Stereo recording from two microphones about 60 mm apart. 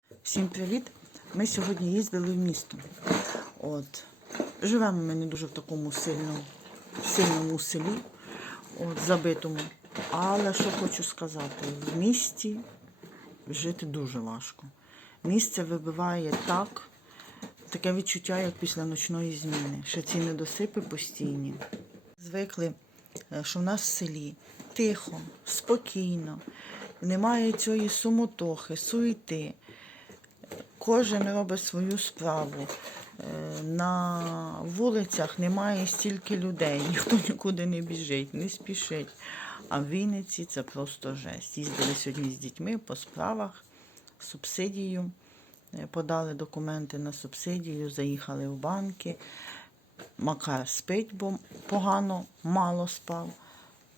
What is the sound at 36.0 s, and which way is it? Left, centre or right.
Speech, left.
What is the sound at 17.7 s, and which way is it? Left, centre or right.
Speech, left.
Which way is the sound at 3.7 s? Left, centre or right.
Left.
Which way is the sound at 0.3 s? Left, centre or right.
Left.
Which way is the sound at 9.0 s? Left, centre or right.
Left.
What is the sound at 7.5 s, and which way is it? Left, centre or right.
Speech, left.